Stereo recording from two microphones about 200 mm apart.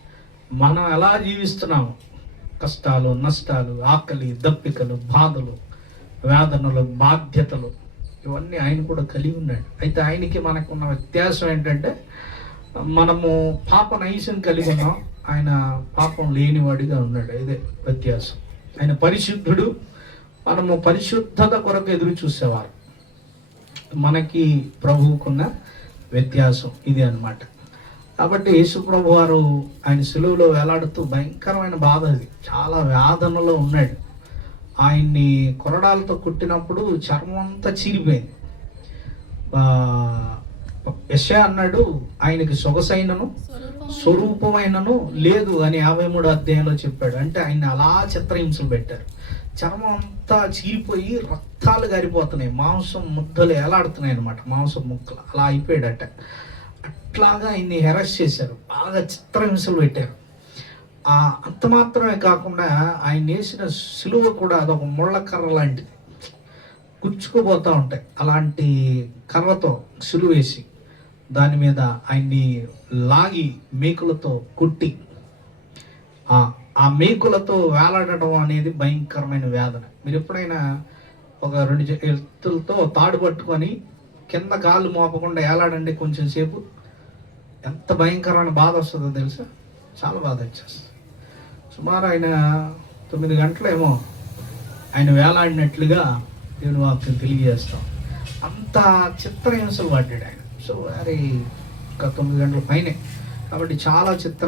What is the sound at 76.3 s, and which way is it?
Speech, 55° right (ahead or behind).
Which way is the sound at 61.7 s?
55° right (ahead or behind).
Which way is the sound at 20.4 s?
55° right (ahead or behind).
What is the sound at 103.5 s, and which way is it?
Speech, 55° right (ahead or behind).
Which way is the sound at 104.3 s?
45° right (ahead or behind).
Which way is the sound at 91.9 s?
50° right (ahead or behind).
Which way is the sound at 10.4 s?
50° right (ahead or behind).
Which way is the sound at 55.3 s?
55° right (ahead or behind).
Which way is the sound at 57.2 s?
55° right (ahead or behind).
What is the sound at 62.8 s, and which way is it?
Speech, 55° right (ahead or behind).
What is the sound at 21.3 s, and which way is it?
A man's voice, 55° right (ahead or behind).